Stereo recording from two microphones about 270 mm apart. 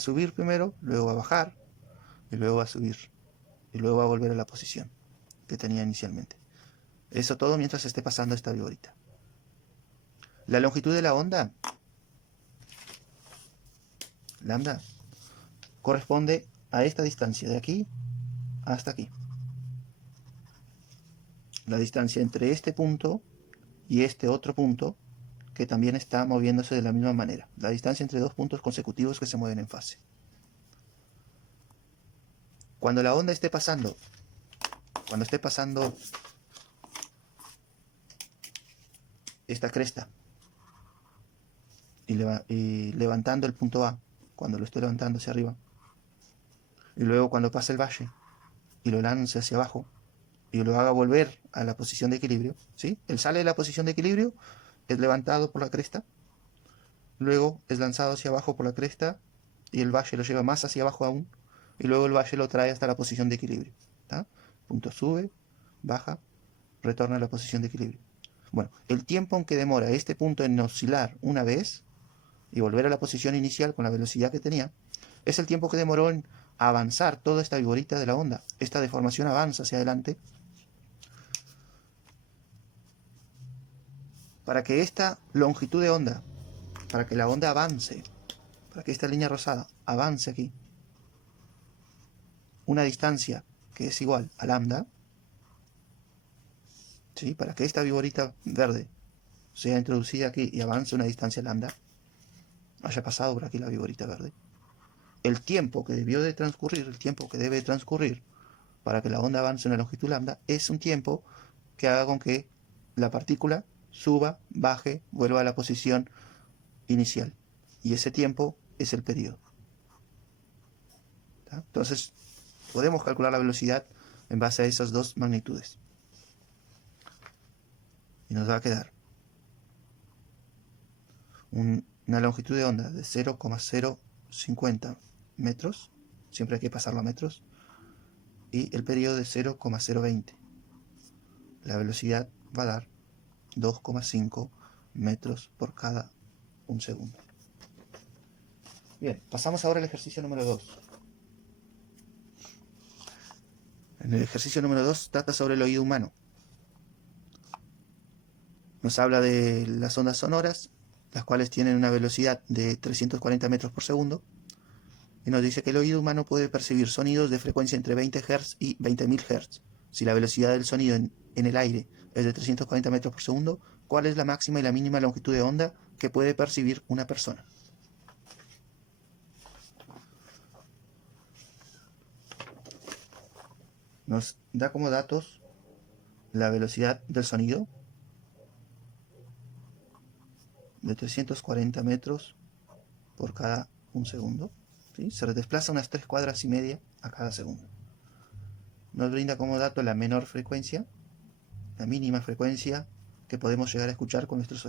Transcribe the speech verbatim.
subir primero, luego va a bajar, y luego va a subir, y luego va a volver a la posición que tenía inicialmente. Eso todo mientras esté pasando esta viborita. La longitud de la onda, lambda, corresponde a esta distancia, de aquí hasta aquí. La distancia entre este punto y este otro punto, que también está moviéndose de la misma manera. La distancia entre dos puntos consecutivos que se mueven en fase. Cuando la onda esté pasando, cuando esté pasando esta cresta y, leva, y levantando el punto A, cuando lo esté levantando hacia arriba, y luego cuando pase el valle y lo lance hacia abajo y lo haga volver a la posición de equilibrio, ¿sí? Él sale de la posición de equilibrio, es levantado por la cresta, luego es lanzado hacia abajo por la cresta y el valle lo lleva más hacia abajo aún, y luego el valle lo trae hasta la posición de equilibrio, ¿tá? Punto sube, baja, retorna a la posición de equilibrio. Bueno, el tiempo en que demora este punto en oscilar una vez y volver a la posición inicial con la velocidad que tenía, es el tiempo que demoró en avanzar toda esta viborita de la onda. Esta deformación avanza hacia adelante para que esta longitud de onda, para que la onda avance, para que esta línea rosada avance aquí una distancia que es igual a lambda, ¿sí? Para que esta viborita verde sea introducida aquí y avance una distancia lambda, haya pasado por aquí la viborita verde, el tiempo que debió de transcurrir, el tiempo que debe transcurrir para que la onda avance una longitud lambda, es un tiempo que haga con que la partícula suba, baje, vuelva a la posición inicial. Y ese tiempo es el periodo. ¿Tá? Entonces, podemos calcular la velocidad en base a esas dos magnitudes. Y nos va a quedar un, una longitud de onda de cero coma cero cincuenta metros, siempre hay que pasarlo a metros, y el periodo de cero coma cero veinte. La velocidad va a dar dos coma cinco metros por cada un segundo. Bien, pasamos ahora al ejercicio número dos. En el ejercicio número dos trata sobre el oído humano. Nos habla de las ondas sonoras, las cuales tienen una velocidad de trescientos cuarenta metros por segundo, y nos dice que el oído humano puede percibir sonidos de frecuencia entre veinte hertz y veinte mil hertz. Si la velocidad del sonido en, en el aire es de trescientos cuarenta metros por segundo, ¿cuál es la máxima y la mínima longitud de onda que puede percibir una persona? Nos da como datos la velocidad del sonido de trescientos cuarenta metros por cada un segundo, ¿sí? Se desplaza unas tres cuadras y media a cada segundo. Nos brinda como dato la menor frecuencia, la mínima frecuencia que podemos llegar a escuchar con nuestros oídos.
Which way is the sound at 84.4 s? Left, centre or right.
Right.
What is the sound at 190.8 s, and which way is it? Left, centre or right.
Speech, right.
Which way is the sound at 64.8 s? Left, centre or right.
Right.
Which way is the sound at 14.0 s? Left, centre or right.
Right.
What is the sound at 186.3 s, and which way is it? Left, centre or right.
Speech, right.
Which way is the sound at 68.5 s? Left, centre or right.
Right.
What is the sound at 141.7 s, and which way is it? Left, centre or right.
Speech, right.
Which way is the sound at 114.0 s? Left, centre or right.
Right.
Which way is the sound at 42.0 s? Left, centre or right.
Right.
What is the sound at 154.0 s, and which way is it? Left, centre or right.
Speech, right.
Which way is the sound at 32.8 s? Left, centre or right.
Right.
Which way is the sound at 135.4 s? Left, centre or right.
Right.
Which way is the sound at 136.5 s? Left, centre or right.
Right.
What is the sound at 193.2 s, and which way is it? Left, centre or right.
Speech, right.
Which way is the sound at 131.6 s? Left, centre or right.
Right.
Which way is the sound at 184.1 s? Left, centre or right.
Right.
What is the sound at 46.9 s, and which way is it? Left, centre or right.
Speech, right.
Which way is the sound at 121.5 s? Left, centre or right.
Right.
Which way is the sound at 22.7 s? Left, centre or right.
Right.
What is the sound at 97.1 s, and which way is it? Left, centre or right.
Speech, right.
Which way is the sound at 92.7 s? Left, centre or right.
Right.